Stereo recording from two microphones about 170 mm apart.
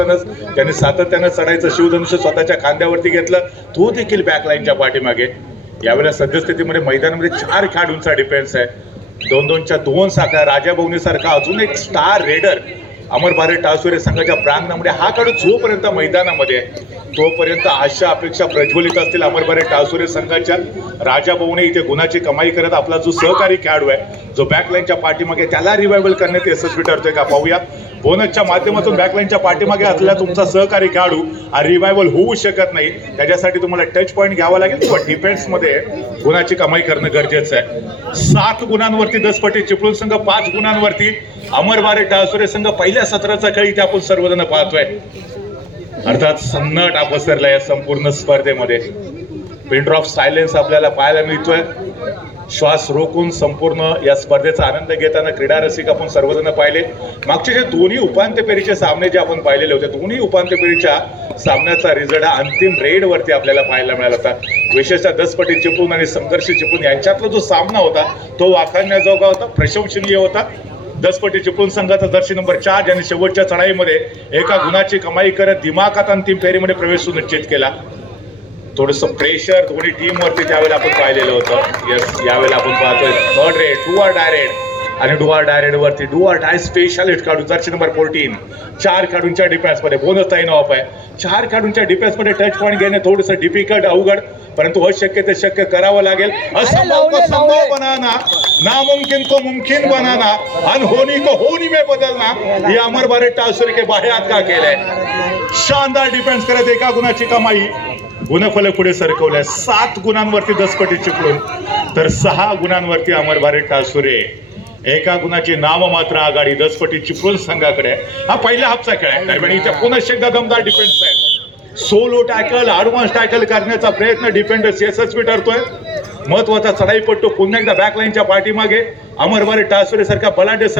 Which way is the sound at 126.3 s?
35° right (ahead or behind).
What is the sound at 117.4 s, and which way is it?
A man's voice, 15° right (ahead or behind).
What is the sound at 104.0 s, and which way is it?
A man's voice, 35° right (ahead or behind).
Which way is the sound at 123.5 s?
30° right (ahead or behind).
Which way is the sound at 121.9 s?
15° left (ahead or behind).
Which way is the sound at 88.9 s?
55° left (ahead or behind).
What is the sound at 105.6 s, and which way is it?
A man's voice, 20° right (ahead or behind).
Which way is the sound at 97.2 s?
45° right (ahead or behind).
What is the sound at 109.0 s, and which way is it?
A man's voice, 15° right (ahead or behind).